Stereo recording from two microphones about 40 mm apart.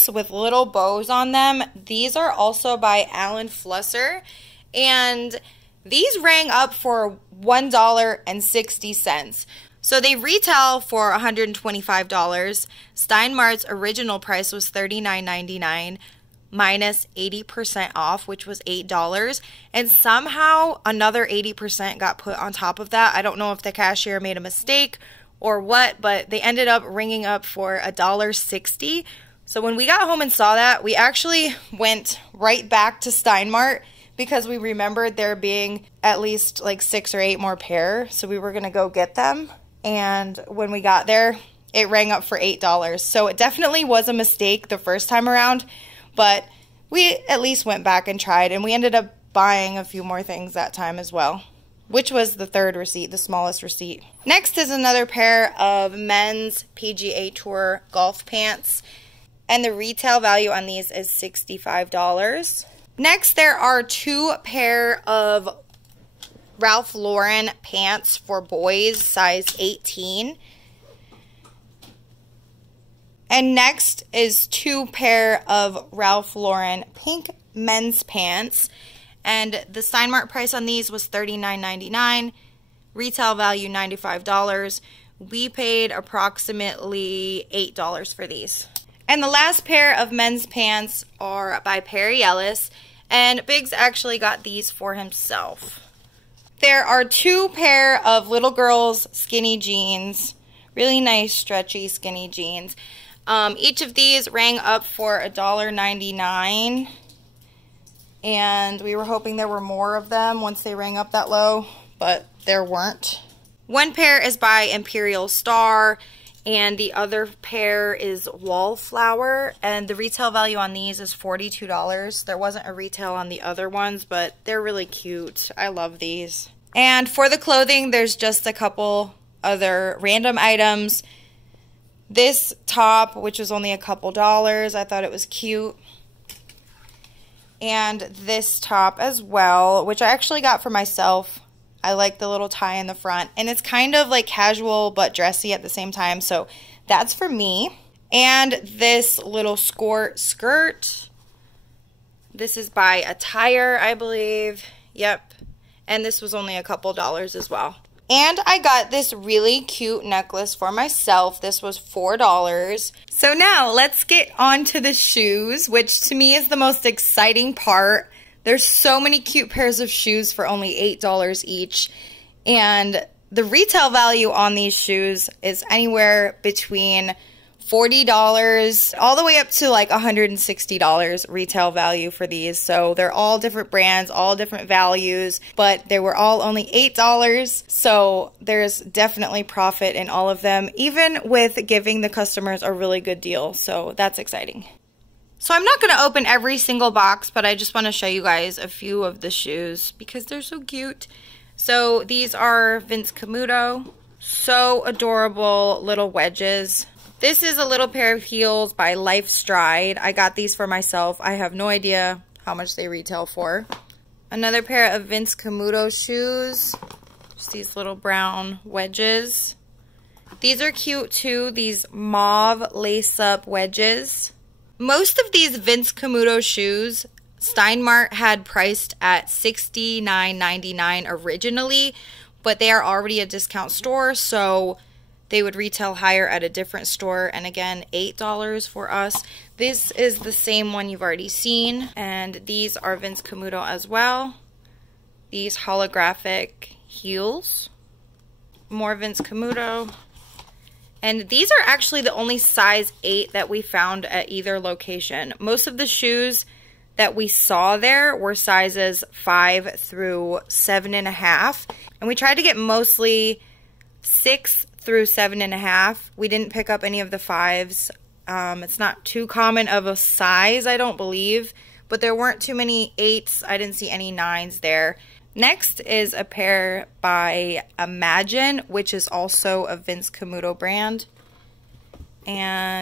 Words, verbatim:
with little bows on them. These are also by Alan Flusser, and these rang up for one dollar and sixty cents. So they retail for one hundred twenty-five dollars. Steinmart's original price was thirty-nine ninety-nine minus eighty percent off, which was eight dollars. And somehow another eighty percent got put on top of that. I don't know if the cashier made a mistake or what, but they ended up ringing up for one dollar and sixty cents. So when we got home and saw that, we actually went right back to Steinmart because we remembered there being at least like six or eight more pair. So we were going to go get them. And when we got there, it rang up for eight dollars. So it definitely was a mistake the first time around, but we at least went back and tried, and we ended up buying a few more things that time as well, which was the third receipt, the smallest receipt. Next is another pair of men's P G A Tour golf pants, and the retail value on these is sixty-five dollars. Next, there are two pair of Ralph Lauren pants for boys, size eighteen. And next is two pair of Ralph Lauren pink men's pants. And the Steinmart price on these was thirty-nine ninety-nine, retail value ninety-five dollars. We paid approximately eight dollars for these. And the last pair of men's pants are by Perry Ellis, and Biggs actually got these for himself. There are two pair of little girls skinny jeans, really nice stretchy skinny jeans. Um, each of these rang up for one dollar and ninety-nine cents, and we were hoping there were more of them once they rang up that low, but there weren't. One pair is by Imperial Star, and the other pair is Wallflower, and the retail value on these is forty-two dollars. There wasn't a retail on the other ones, but they're really cute. I love these. And for the clothing, there's just a couple other random items. This top, which was only a couple dollars, I thought it was cute. And this top as well, which I actually got for myself. I like the little tie in the front, and it's kind of like casual but dressy at the same time, so that's for me. And this little skirt skirt, this is by Attire, I believe. Yep. And this was only a couple dollars as well. And I got this really cute necklace for myself. This was four dollars. So now let's get on to the shoes, which to me is the most exciting part. There's so many cute pairs of shoes for only eight dollars each. And the retail value on these shoes is anywhere between forty dollars all the way up to like one hundred sixty dollars retail value for these. So they're all different brands, all different values, but they were all only eight dollars. So there's definitely profit in all of them, even with giving the customers a really good deal. So that's exciting. So I'm not going to open every single box, but I just want to show you guys a few of the shoes because they're so cute. So these are Vince Camuto. So adorable little wedges. This is a little pair of heels by Life Stride. I got these for myself. I have no idea how much they retail for. Another pair of Vince Camuto shoes. Just these little brown wedges. These are cute too. These mauve lace-up wedges. Most of these Vince Camuto shoes, Steinmart had priced at sixty-nine ninety-nine originally, but they are already a discount store, so they would retail higher at a different store, and again, eight dollars for us. This is the same one you've already seen, and these are Vince Camuto as well. These holographic heels. More Vince Camuto. And these are actually the only size eight that we found at either location. Most of the shoes that we saw there were sizes five through seven and a half. And we tried to get mostly six through seven and a half. We didn't pick up any of the fives. Um, it's not too common of a size, I don't believe, but there weren't too many eights. I didn't see any nines there. Next is a pair by Imagine, which is also a Vince Camuto brand. And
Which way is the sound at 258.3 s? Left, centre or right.
Left.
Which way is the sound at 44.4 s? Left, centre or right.
Left.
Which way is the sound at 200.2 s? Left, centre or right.
Centre.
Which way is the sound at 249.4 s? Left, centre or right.
Left.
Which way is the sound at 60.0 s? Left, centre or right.
Left.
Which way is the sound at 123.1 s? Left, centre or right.
Left.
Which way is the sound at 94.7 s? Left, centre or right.
Left.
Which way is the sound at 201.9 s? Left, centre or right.
Left.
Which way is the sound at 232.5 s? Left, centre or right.
Centre.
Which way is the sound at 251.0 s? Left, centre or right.
Left.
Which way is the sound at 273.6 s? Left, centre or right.
Left.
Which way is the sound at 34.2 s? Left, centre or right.
Left.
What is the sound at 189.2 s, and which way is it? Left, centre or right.
A woman's voice, left.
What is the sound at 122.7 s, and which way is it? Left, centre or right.
Speech, left.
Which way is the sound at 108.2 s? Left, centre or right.
Left.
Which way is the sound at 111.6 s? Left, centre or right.
Left.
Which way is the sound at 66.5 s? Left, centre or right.
Centre.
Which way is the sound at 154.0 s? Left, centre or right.
Left.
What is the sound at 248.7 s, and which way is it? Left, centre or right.
Speech, left.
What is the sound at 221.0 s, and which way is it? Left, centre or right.
Speech, left.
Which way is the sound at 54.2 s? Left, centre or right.
Centre.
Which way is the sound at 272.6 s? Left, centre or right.
Left.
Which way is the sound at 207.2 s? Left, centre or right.
Left.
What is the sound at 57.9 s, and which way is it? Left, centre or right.
Speech, centre.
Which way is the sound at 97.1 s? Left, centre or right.
Left.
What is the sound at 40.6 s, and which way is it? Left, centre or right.
Speech, left.